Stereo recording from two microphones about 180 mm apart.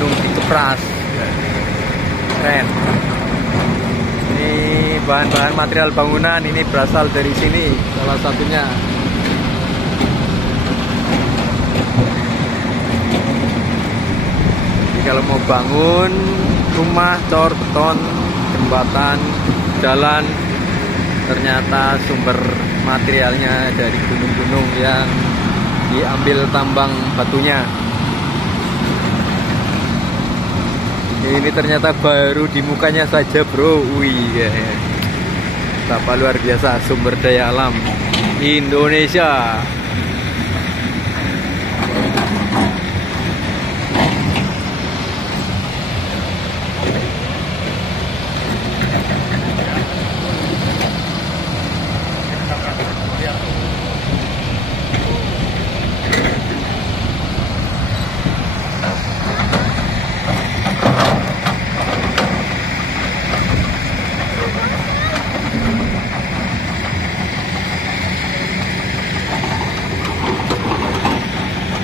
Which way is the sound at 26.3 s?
20° right (ahead or behind).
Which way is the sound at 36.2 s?
15° right (ahead or behind).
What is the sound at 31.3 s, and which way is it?
Speech, 20° right (ahead or behind).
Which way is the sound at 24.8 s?
20° right (ahead or behind).